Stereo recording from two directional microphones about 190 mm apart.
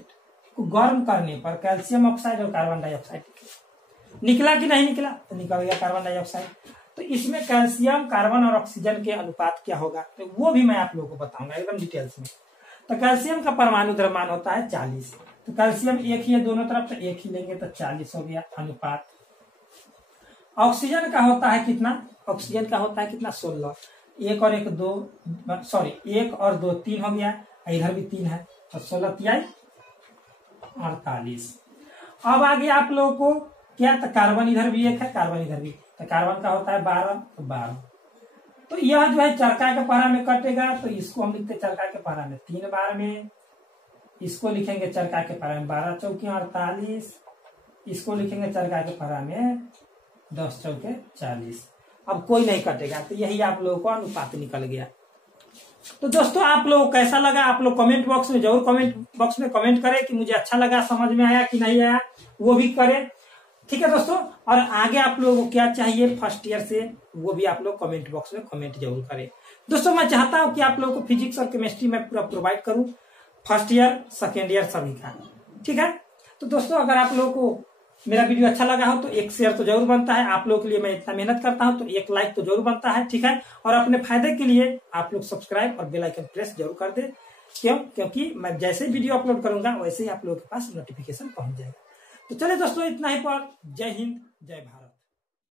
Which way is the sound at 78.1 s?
10° left (ahead or behind).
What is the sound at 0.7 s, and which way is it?
Speech, centre (ahead or behind).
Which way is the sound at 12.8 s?
Centre (ahead or behind).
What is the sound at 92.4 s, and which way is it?
A man's voice, 5° left (ahead or behind).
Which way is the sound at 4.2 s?
Centre (ahead or behind).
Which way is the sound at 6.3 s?
5° left (ahead or behind).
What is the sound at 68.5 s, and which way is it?
Speech, 5° left (ahead or behind).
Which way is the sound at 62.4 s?
20° left (ahead or behind).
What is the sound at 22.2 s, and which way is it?
Speech, 5° left (ahead or behind).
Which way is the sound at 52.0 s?
5° left (ahead or behind).